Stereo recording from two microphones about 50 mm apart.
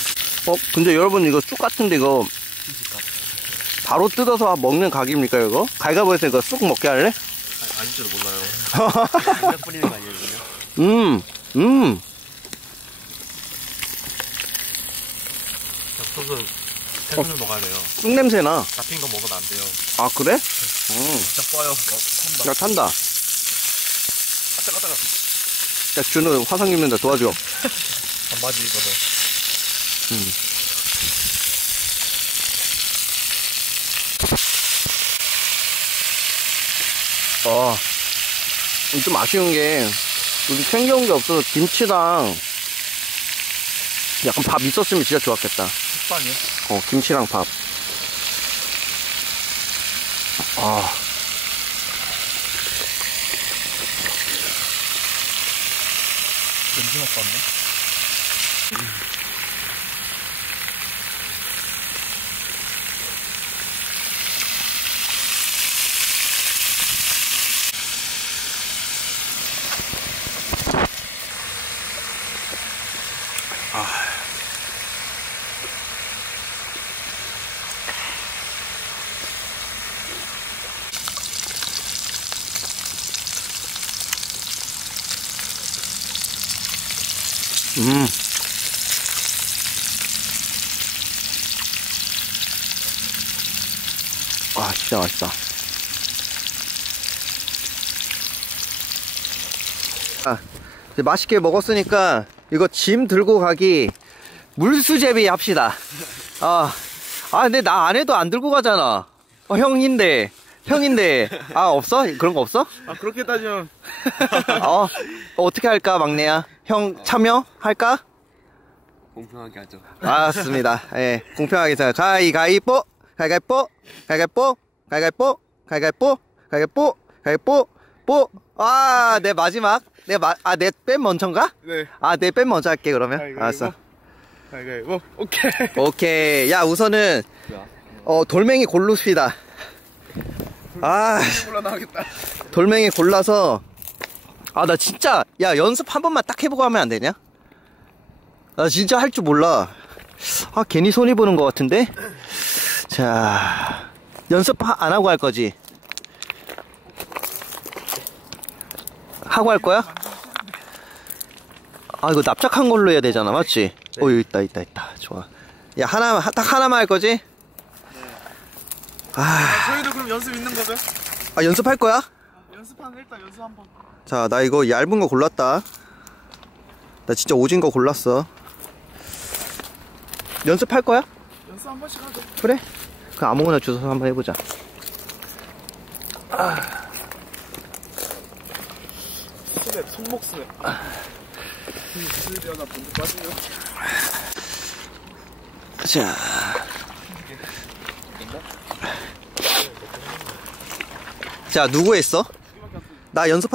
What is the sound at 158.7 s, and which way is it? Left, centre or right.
Biting, right.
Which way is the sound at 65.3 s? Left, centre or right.
Centre.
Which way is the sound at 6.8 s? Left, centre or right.
Centre.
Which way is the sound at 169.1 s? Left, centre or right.
Centre.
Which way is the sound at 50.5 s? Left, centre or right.
Centre.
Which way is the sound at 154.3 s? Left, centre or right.
Right.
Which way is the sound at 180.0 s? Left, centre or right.
Centre.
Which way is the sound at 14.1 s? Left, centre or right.
Left.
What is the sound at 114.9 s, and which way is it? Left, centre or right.
Speech, centre.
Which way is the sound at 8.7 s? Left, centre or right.
Centre.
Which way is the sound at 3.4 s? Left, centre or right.
Left.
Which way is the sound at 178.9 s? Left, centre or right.
Centre.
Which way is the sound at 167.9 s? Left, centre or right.
Centre.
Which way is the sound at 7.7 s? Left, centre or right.
Centre.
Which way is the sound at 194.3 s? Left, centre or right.
Centre.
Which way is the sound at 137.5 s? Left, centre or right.
Right.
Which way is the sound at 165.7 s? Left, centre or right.
Centre.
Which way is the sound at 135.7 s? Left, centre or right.
Centre.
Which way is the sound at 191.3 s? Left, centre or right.
Right.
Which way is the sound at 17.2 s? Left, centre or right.
Left.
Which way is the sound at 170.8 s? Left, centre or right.
Right.